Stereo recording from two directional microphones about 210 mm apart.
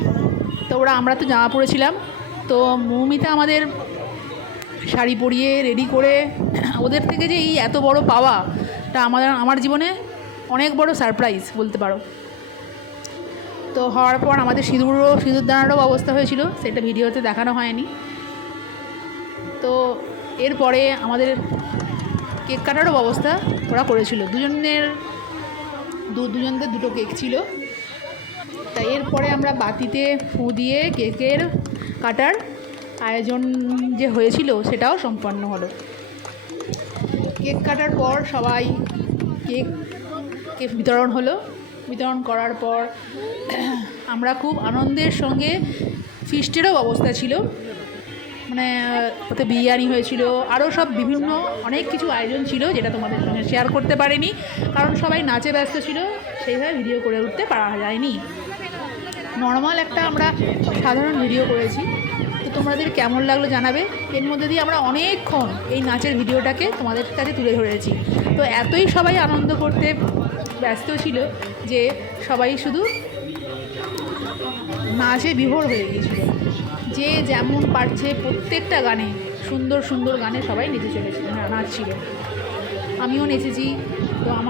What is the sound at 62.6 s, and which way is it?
A woman's voice, 40° left (ahead or behind).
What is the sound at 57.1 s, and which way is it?
Speech, 45° left (ahead or behind).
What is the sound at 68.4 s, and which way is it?
Speech, 45° left (ahead or behind).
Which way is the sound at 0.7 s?
45° left (ahead or behind).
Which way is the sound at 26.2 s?
35° left (ahead or behind).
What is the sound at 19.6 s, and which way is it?
Speech, 40° left (ahead or behind).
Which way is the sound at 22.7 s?
45° left (ahead or behind).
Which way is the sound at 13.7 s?
45° left (ahead or behind).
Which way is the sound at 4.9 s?
45° left (ahead or behind).